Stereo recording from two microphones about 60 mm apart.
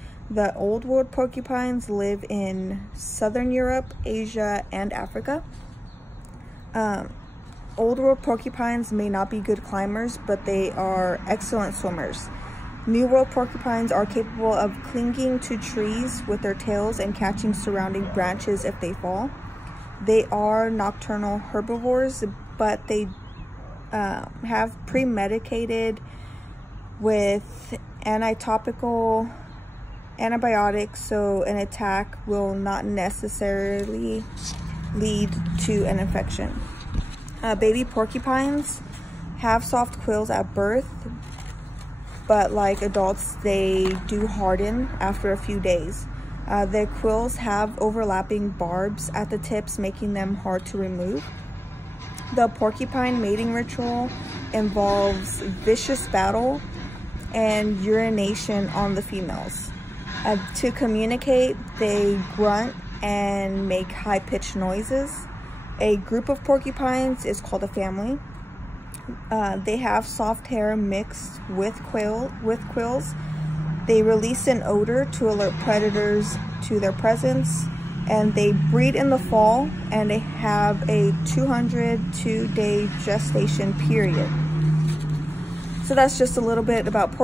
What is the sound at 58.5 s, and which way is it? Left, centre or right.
Speech, left.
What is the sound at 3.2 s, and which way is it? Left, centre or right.
A woman's voice, left.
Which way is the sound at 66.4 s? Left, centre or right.
Centre.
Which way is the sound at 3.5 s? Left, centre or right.
Centre.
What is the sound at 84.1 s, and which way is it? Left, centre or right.
Vehicle, left.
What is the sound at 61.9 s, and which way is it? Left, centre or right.
Speech, left.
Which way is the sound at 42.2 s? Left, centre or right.
Centre.